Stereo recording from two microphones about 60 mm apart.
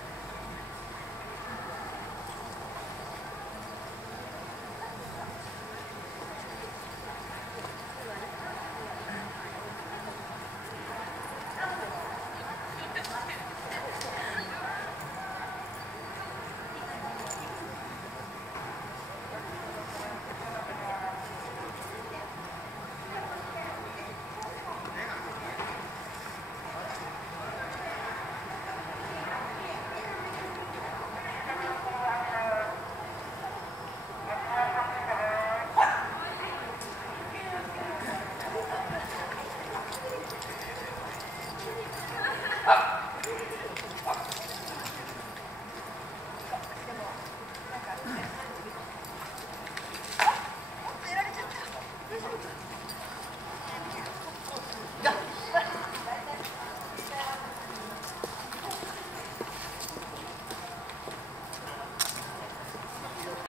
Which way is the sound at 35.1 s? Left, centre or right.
Centre.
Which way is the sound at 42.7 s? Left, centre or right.
Centre.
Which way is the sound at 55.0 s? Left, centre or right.
Centre.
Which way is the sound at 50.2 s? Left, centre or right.
Centre.